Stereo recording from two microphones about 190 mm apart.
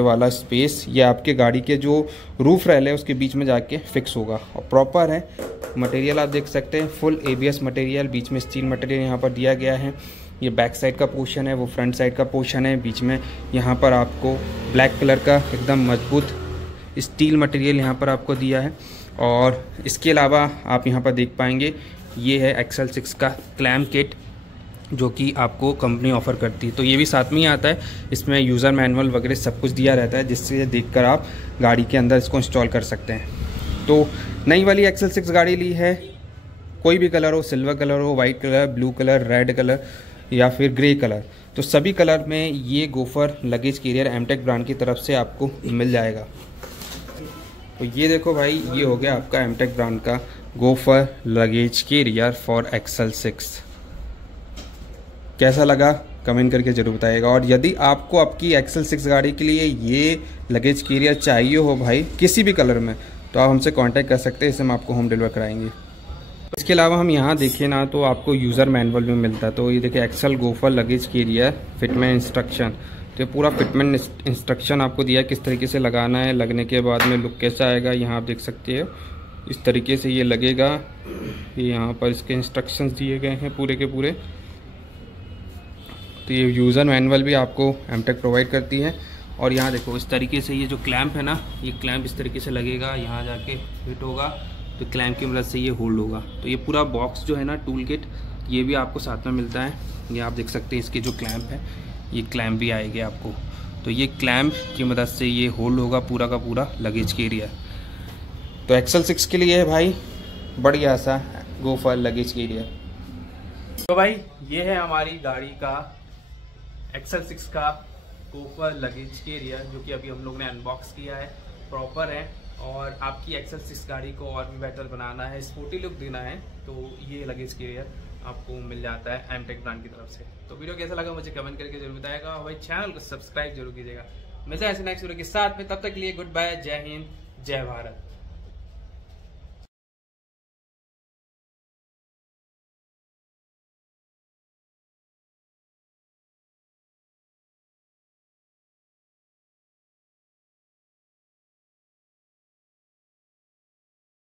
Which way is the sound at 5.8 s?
Centre (ahead or behind).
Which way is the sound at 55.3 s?
20° left (ahead or behind).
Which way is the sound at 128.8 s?
10° left (ahead or behind).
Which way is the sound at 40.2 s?
Centre (ahead or behind).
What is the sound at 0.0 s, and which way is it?
Speech, centre (ahead or behind).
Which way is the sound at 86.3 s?
10° right (ahead or behind).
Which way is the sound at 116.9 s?
10° left (ahead or behind).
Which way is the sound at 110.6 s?
5° left (ahead or behind).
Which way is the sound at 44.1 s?
Centre (ahead or behind).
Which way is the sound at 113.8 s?
10° left (ahead or behind).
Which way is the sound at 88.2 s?
20° right (ahead or behind).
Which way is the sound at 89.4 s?
5° right (ahead or behind).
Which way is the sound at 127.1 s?
10° left (ahead or behind).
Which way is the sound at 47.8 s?
15° left (ahead or behind).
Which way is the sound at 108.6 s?
Centre (ahead or behind).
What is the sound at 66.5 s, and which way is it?
Speech, 5° right (ahead or behind).